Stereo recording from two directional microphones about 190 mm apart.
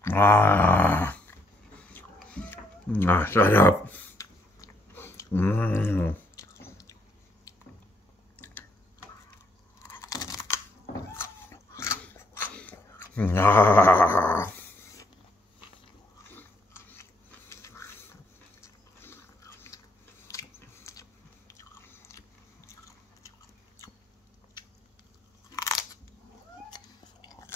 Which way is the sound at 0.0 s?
10° left (ahead or behind).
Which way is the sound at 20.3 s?
15° left (ahead or behind).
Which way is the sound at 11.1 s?
10° left (ahead or behind).